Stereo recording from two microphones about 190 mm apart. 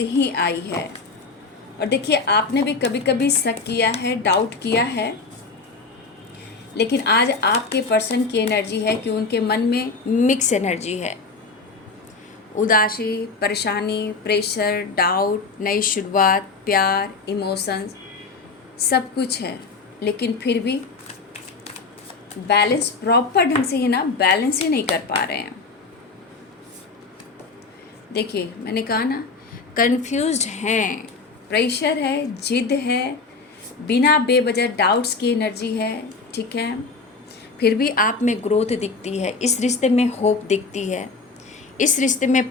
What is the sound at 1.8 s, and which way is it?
Speech, 60° left (ahead or behind).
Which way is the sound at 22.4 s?
60° left (ahead or behind).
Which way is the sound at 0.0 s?
60° left (ahead or behind).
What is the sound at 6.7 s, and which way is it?
Speech, 60° left (ahead or behind).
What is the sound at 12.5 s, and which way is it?
A woman's voice, 45° left (ahead or behind).